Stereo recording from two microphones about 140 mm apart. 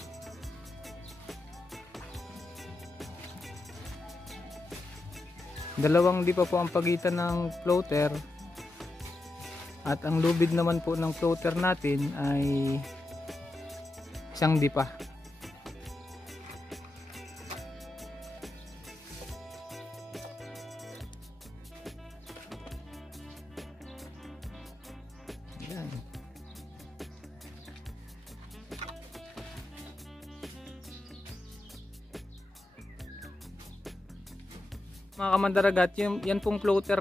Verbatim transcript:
Dalawang lipa po ang pagitan ng floater, at ang lubid naman po ng floater natin ay isang dipa. Yan. Mga kamandaragat, yung, yan pong floater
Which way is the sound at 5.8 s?
20° left (ahead or behind).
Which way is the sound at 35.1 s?
5° left (ahead or behind).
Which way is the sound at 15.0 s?
Centre (ahead or behind).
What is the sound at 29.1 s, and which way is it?
Music, centre (ahead or behind).